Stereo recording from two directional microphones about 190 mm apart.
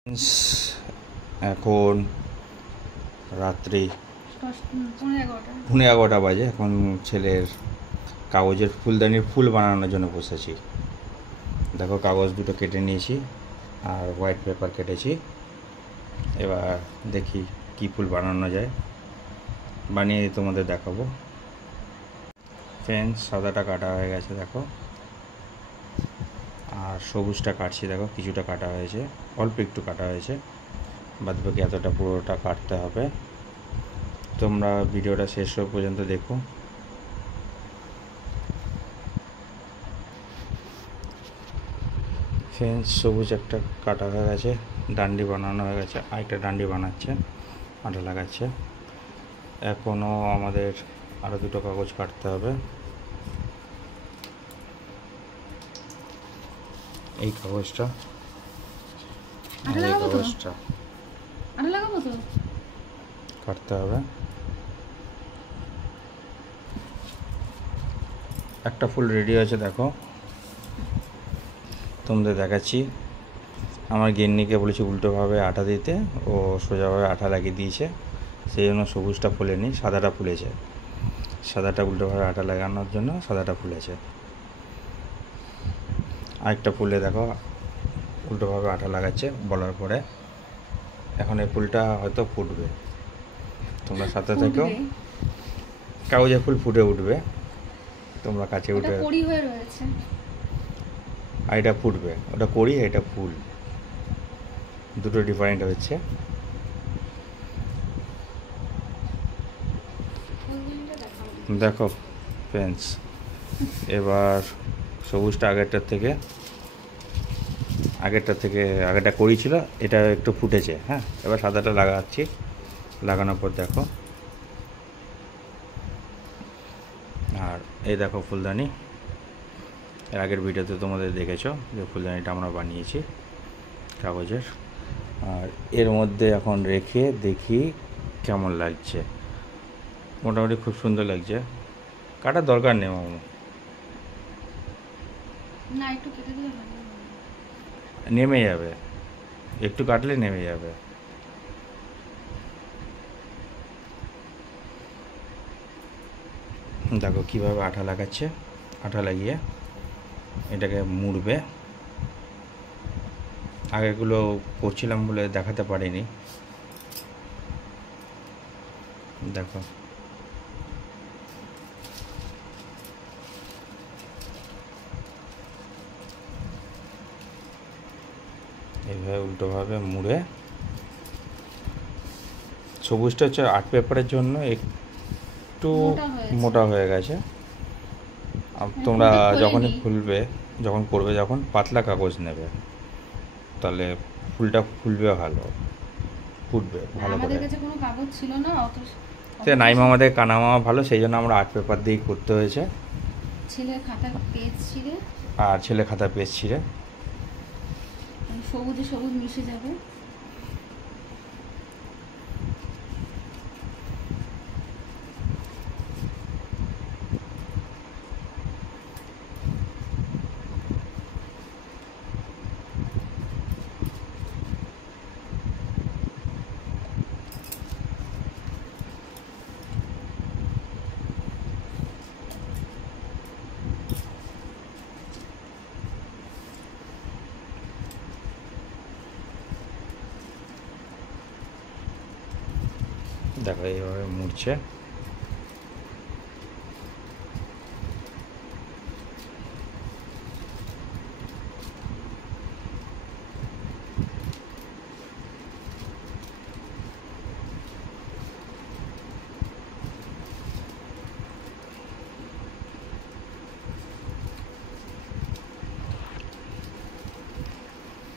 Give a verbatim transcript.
এখন রাত্রি পৌনে এগারোটা বাজে। এখন ছেলের কাগজের ফুলদানির ফুল বানানোর জন্য বসেছি। দেখো কাগজ দুটো কেটে নিয়েছি আর হোয়াইট পেপার কেটেছি। এবার দেখি কি ফুল বানানো যায়, বানিয়ে তোমাদের দেখাবো। ফ্রেন্ডস, সাদাটা কাটা হয়ে গেছে দেখো, আর সবুজটা কাটছি দেখো, কিছুটা কাটা হয়েছে, অল্প একটু কাটা হয়েছে, বাদ বাকি এতটা পুরোটা কাটতে হবে। তোমরা ভিডিওটা শেষ পর্যন্ত দেখো। ফ্রেন্ডস, সবুজ একটা কাটা হয়ে গেছে, ডান্ডি বানানো হয়ে গেছে, আরেকটা ডান্ডি বানাচ্ছে, আটা লাগাচ্ছে। এখনও আমাদের আরও দুটো কাগজ কাটতে হবে। এই কাগজটা এই কাগজটা কাটতে হবে। একটা ফুল রেডি আছে দেখো, তোমাদের দেখাচ্ছি। আমার গিন্নিকে বলেছি উল্টোভাবে আটা দিতে, ও সোজাভাবে আটা লাগিয়ে দিয়েছে, সেই জন্য সবুজটা ফুলেনি, সাদাটা ফুলেছে। সাদাটা উল্টোভাবে আটা লাগানোর জন্য সাদাটা ফুলেছে। আরেকটা ফুলে দেখো উল্টোভাবে আটা লাগাচ্ছে বলার পরে। এখন এই ফুলটা হয়তো ফুটবে, তোমরা সাথে থেকেও। কাগজের ফুল ফুটে উঠবে, তোমরা কাছে উঠে। আর এটা ফুটবে, ওটা করি, এটা ফুল, দুটো ডিফারেন্ট হচ্ছে। দেখো ফ্রেন্ডস, এবার সবুজটা আগেরটার থেকে আগেরটার থেকে আগেরটা করেছিল, এটা একটু ফুটেছে। হ্যাঁ, এবার সাদাটা লাগাচ্ছি। লাগানোর পর দেখো, আর এই দেখো ফুলদানি। এর আগের ভিডিওতে তোমাদের দেখেছো যে ফুলদানিটা আমরা বানিয়েছি কাগজের। আর এর মধ্যে এখন রেখে দেখি কেমন লাগছে। মোটামুটি খুব সুন্দর লাগছে। কাটার দরকার নেই মামু, না একটু কেটে দিলে ভালো হবে। নেমে যাবে, একটু কাটলে নেমে যাবে। দেখো কিভাবে আঠা লাগাচ্ছে। আঠা লাগিয়ে এটাকে মুড়বে। আগেগুলো করছিলাম বলে দেখাতে পারিনি। দেখো এইভাবে উল্টোভাবে মুড়ে। সবুজটা হচ্ছে আর্ট পেপারের জন্য একটু মোটা হয়ে গেছে। তোমরা যখনই খুলবে, যখন করবে, যখন পাতলা কাগজ নেবে, তাহলে ফুলটা ফুলবে ভালো, ফুটবে ভালো করে। আমাদের কাছে কোনো কাগজ ছিল না অত, সে নাইমা আমাদের কানামামা ভালো, সেই জন্য আমরা আর্ট পেপার দিয়েই করতে হয়েছে। ছেলে খাতা পেজ ছিঁড়ে, আর ছেলে খাতা পেজ ছিঁড়ে সবুজে সবুজ মিশে যাবে। দেখো এইভাবে মুড়ছে।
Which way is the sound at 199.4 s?
10° right (ahead or behind).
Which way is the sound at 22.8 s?
15° right (ahead or behind).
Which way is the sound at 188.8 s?
Centre (ahead or behind).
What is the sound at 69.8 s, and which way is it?
Speech, 5° left (ahead or behind).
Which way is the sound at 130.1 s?
5° right (ahead or behind).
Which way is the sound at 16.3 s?
15° right (ahead or behind).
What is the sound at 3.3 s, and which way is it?
Speech, 15° right (ahead or behind).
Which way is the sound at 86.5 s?
10° right (ahead or behind).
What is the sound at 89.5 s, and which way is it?
A man's voice, 10° right (ahead or behind).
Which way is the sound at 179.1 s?
10° right (ahead or behind).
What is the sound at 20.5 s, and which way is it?
Speech, 15° right (ahead or behind).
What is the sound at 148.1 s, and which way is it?
Speech, centre (ahead or behind).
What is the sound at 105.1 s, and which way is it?
A man's voice, 10° right (ahead or behind).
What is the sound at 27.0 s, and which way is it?
Speech, 10° right (ahead or behind).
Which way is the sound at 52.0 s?
10° right (ahead or behind).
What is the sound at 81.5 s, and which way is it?
Speech, 10° right (ahead or behind).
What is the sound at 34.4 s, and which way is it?
Speech, 10° right (ahead or behind).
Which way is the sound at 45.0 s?
10° right (ahead or behind).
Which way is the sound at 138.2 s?
Centre (ahead or behind).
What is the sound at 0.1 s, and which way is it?
Speech, 15° right (ahead or behind).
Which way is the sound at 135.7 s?
20° left (ahead or behind).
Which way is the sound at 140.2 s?
Centre (ahead or behind).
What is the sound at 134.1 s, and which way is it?
Speech, 10° right (ahead or behind).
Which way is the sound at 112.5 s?
Centre (ahead or behind).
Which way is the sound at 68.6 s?
5° right (ahead or behind).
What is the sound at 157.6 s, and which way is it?
Speech, 5° right (ahead or behind).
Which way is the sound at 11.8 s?
20° right (ahead or behind).